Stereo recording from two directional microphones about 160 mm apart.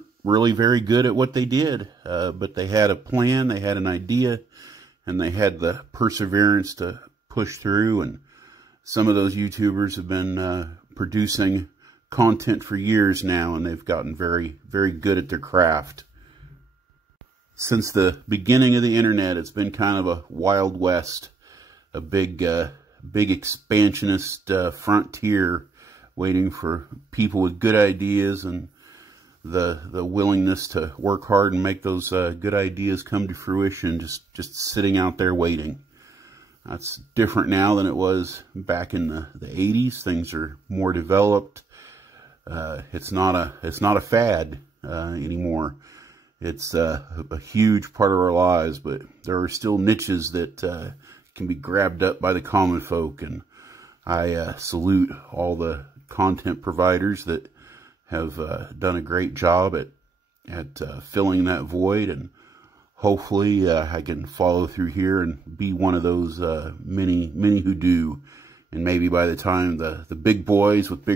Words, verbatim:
really very good at what they did, uh, but they had a plan, they had an idea, and they had the perseverance to push through. And some of those YouTubers have been uh, producing content for years now, and they've gotten very, very good at their craft. Since the beginning of the internet, it's been kind of a Wild West, a big, uh, big expansionist uh, frontier waiting for people with good ideas and the the willingness to work hard and make those uh, good ideas come to fruition, just, just sitting out there waiting. That's different now than it was back in the, the eighties. Things are more developed. Uh, it's not a it's not a fad uh, anymore. It's uh, a huge part of our lives, but there are still niches that uh, can be grabbed up by the common folk, and I uh, salute all the content providers that have uh, done a great job at at uh, filling that void, and hopefully uh, I can follow through here and be one of those uh, many many who do, and maybe by the time the the big boys with big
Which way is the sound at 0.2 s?
25° right (ahead or behind).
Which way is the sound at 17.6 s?
20° right (ahead or behind).